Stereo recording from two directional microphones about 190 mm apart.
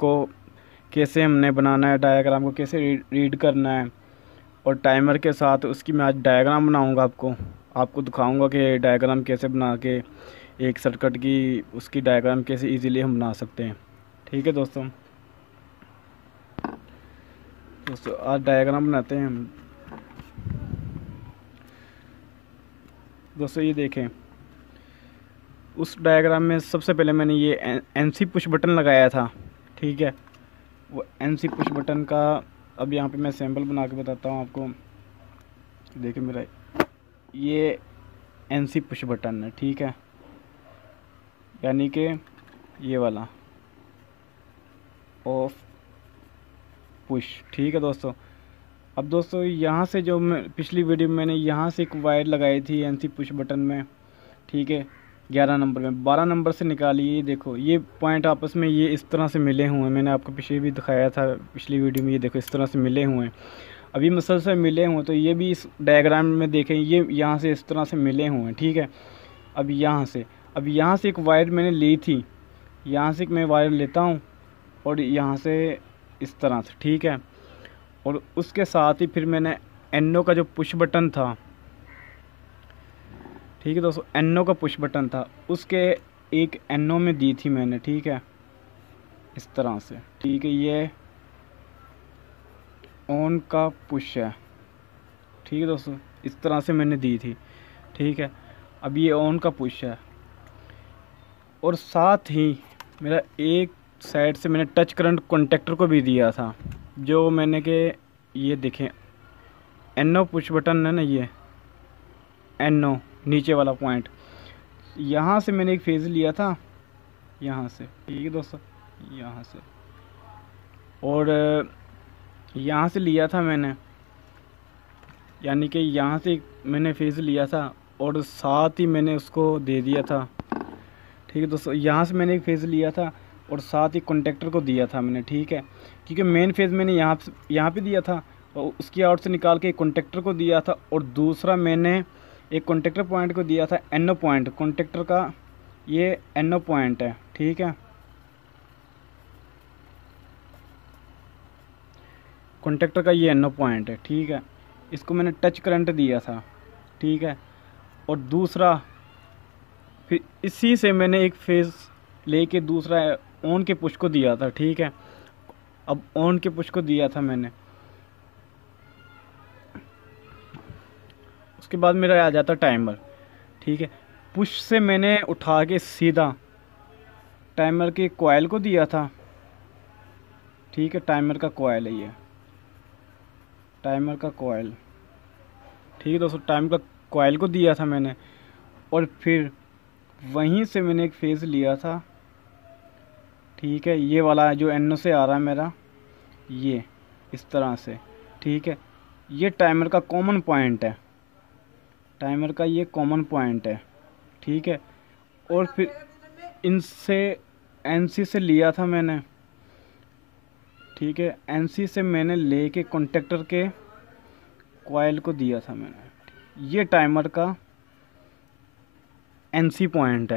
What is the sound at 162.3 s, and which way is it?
Speech, 20° right (ahead or behind).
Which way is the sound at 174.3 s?
20° right (ahead or behind).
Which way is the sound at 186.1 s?
5° right (ahead or behind).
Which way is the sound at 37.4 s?
30° right (ahead or behind).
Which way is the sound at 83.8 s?
5° right (ahead or behind).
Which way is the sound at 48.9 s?
25° right (ahead or behind).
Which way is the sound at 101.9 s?
20° right (ahead or behind).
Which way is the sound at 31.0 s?
25° right (ahead or behind).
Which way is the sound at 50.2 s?
5° right (ahead or behind).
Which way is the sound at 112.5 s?
5° left (ahead or behind).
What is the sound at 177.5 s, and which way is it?
Speech, 20° right (ahead or behind).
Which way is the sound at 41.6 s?
30° right (ahead or behind).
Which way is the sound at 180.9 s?
20° right (ahead or behind).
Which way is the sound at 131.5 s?
Centre (ahead or behind).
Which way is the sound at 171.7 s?
5° right (ahead or behind).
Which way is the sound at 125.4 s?
5° right (ahead or behind).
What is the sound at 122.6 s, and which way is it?
Speech, 10° right (ahead or behind).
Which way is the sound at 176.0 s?
20° right (ahead or behind).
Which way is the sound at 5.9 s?
10° left (ahead or behind).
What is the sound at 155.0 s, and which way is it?
Speech, 30° right (ahead or behind).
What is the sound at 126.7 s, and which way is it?
Speech, centre (ahead or behind).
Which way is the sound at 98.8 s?
15° right (ahead or behind).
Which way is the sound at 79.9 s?
10° left (ahead or behind).